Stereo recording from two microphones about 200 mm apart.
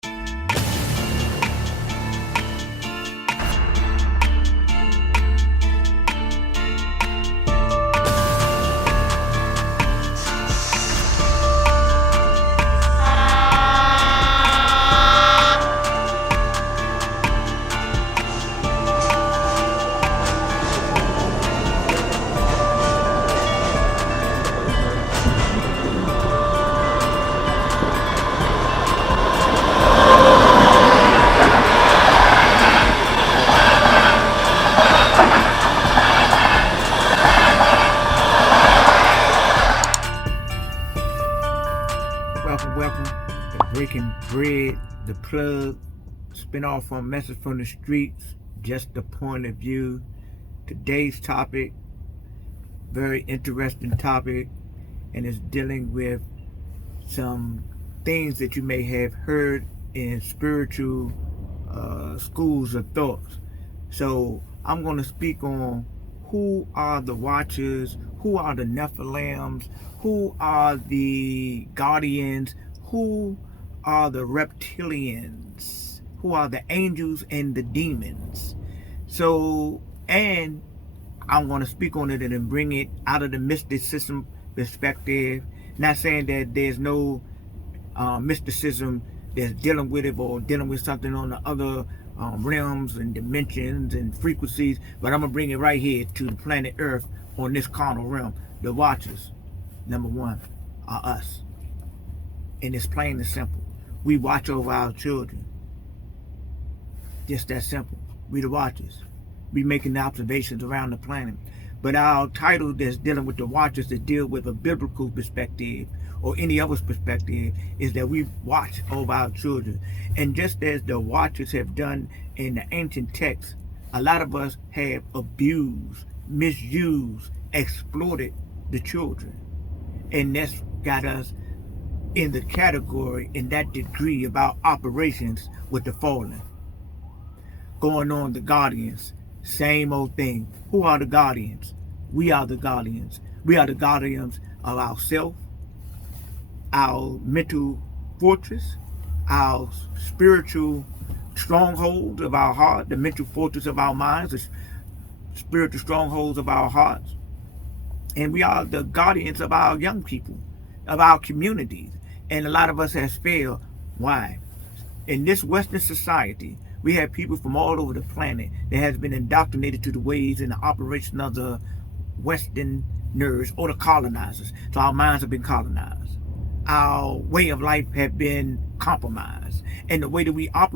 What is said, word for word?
Welcome, welcome to Breaking Bread, the plug, spin-off on Message from the Streets, just the point of view. Today's topic, very interesting topic, and it's dealing with some things that you may have heard in spiritual uh, schools of thoughts. So I'm going to speak on who are the Watchers, who are the Nephilims, who are the Guardians, who are the Reptilians, who are the angels and the demons. So, and I'm going to speak on it and bring it out of the mysticism perspective. Not saying that there's no uh, mysticism that's dealing with it or dealing with something on the other um, realms and dimensions and frequencies, but I'm going to bring it right here to the planet Earth on this carnal realm. The Watchers, number one, are us. And it's plain and simple. We watch over our children. Just that simple. We the Watchers. We making the observations around the planet. But our title that's dealing with the Watchers that deal with a biblical perspective or any other perspective is that we watch over our children. And just as the Watchers have done in the ancient texts, a lot of us have abused, misused, exploited the children. And that's got us in the category in that degree about operations with the fallen. Going on, the Guardians, same old thing. Who are the Guardians? We are the Guardians. We are the Guardians of ourselves, our mental fortress, our spiritual strongholds of our heart, the mental fortress of our minds, the spiritual strongholds of our hearts. And we are the guardians of our young people, of our communities. And a lot of us has failed. Why? In this Western society, we have people from all over the planet that has been indoctrinated to the ways and the operation of the Western nerds or the colonizers. So our minds have been colonized. Our way of life have been compromised. And the way that we operate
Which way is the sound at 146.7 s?
65° left (ahead or behind).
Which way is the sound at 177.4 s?
65° left (ahead or behind).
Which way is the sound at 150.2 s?
70° left (ahead or behind).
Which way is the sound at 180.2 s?
60° left (ahead or behind).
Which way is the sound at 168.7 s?
60° left (ahead or behind).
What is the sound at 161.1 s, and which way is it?
Speech, 60° left (ahead or behind).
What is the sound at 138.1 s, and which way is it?
Speech, 70° left (ahead or behind).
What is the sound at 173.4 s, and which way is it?
Speech, 65° left (ahead or behind).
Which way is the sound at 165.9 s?
5° right (ahead or behind).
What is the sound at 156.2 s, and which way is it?
Speech, 65° left (ahead or behind).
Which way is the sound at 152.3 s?
70° left (ahead or behind).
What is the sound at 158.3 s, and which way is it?
Speech, 65° left (ahead or behind).